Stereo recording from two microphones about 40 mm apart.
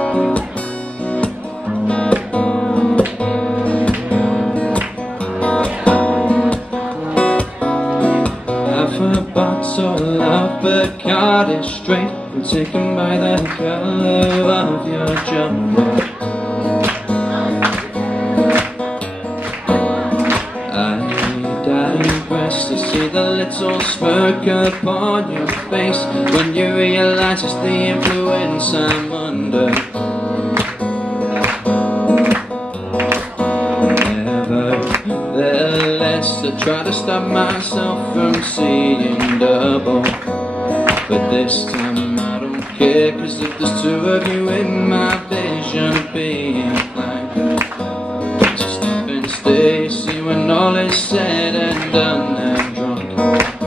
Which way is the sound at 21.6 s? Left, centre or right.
Left.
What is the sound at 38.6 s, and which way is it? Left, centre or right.
Music, left.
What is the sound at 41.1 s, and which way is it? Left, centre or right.
Speech, left.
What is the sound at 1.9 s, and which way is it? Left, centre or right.
Music, left.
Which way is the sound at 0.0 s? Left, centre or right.
Left.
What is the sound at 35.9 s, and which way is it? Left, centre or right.
Music, left.